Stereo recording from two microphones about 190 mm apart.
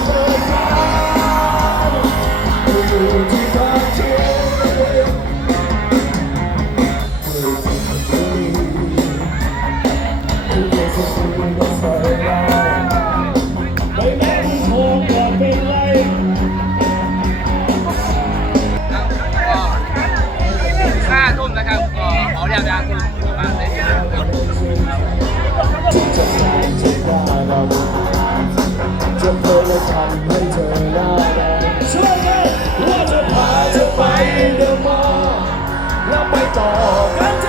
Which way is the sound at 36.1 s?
15° right (ahead or behind).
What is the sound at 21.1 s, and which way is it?
Music, 5° right (ahead or behind).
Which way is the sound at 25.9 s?
50° right (ahead or behind).